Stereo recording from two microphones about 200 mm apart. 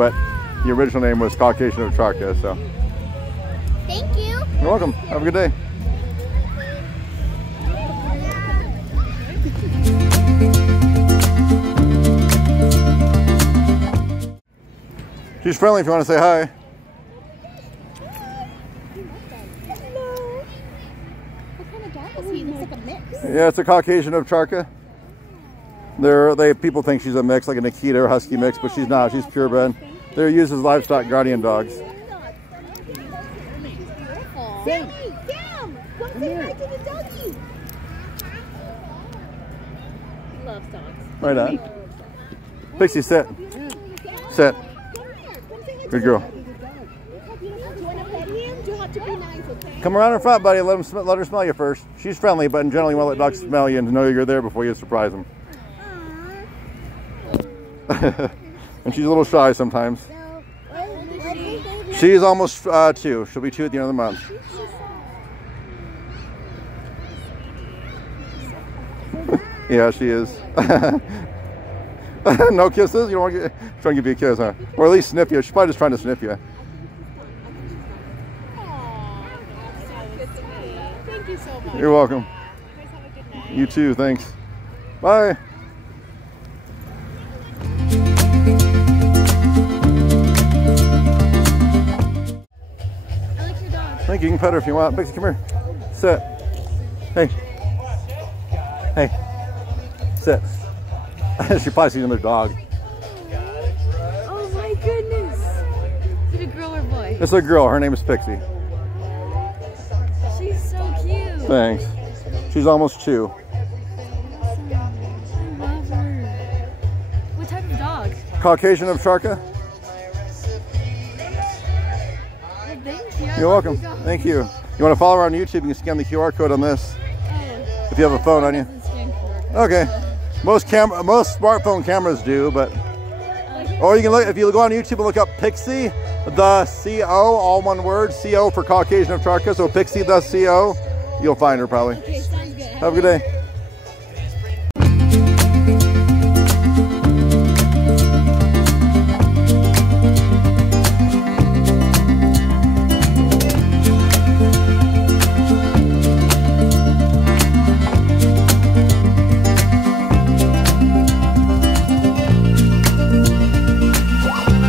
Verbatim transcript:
But the original name was Caucasian Otraka, so. Thank you. You're welcome. Have a good day. She's friendly if you want to say hi. Hello. What kind of dog is he? He looks like a mix. Yeah, it's a Caucasian Ovcharka. They're, they people think she's a mix, like a Nikita or Husky mix, but she's not. She's purebred. They're used as livestock guardian dogs. Sam, Sam, come say hi to the doggy. He loves dogs. Right on. Pixie, sit. Sit. Good girl. Come around in front, buddy. Let, him, let her smell you first. She's friendly, but in general, you want to let dogs smell you and know you're there before you surprise them. And she's a little shy sometimes. She's almost uh, two. She'll be two at the end of the month. Yeah, she is. No kisses? You don't want to get, trying to give you a kiss, huh? Or at least sniff you. She's probably just trying to sniff you. Thank you so much. You're welcome. You guys have a good night. You too, thanks. Bye. I like your dog. Thank you. You can pet her if you want. Pixie, come here. Sit. Hey. Hey. Sit. She probably sees another dog. Oh my goodness. Is it a girl or boy? It's a girl. Her name is Pixie. She's so cute. Thanks. She's almost two. I love her. What type of dog? Caucasian Ovcharka. Well, thank you. You're welcome. Thank you. You want to follow her on YouTube? You can scan the Q R code on this. Oh. If you have a phone on you. Okay. Most cam most smartphone cameras do, but or you can look if you go on YouTube and look up Pixie the C O, all one word, C O for Caucasian Ovcharka. So Pixie the C O, you'll find her probably. Okay, sounds good. Have, Have a good day.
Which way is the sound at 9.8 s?
Centre (ahead or behind).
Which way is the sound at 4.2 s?
Centre (ahead or behind).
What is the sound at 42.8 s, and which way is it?
Speech, 10° left (ahead or behind).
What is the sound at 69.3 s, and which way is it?
Cat, 10° right (ahead or behind).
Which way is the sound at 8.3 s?
60° right (ahead or behind).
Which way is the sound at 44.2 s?
5° left (ahead or behind).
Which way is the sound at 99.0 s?
15° left (ahead or behind).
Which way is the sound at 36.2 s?
15° right (ahead or behind).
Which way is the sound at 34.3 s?
45° left (ahead or behind).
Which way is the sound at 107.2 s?
10° left (ahead or behind).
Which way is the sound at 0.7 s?
5° left (ahead or behind).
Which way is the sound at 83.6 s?
5° left (ahead or behind).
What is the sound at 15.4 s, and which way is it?
Speech, centre (ahead or behind).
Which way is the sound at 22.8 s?
10° left (ahead or behind).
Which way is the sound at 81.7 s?
5° left (ahead or behind).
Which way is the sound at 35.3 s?
10° right (ahead or behind).